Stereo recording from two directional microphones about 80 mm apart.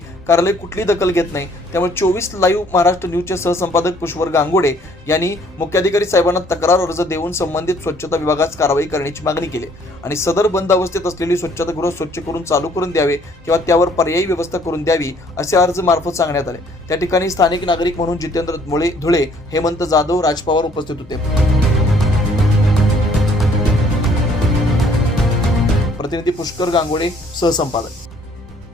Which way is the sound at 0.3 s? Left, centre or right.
Left.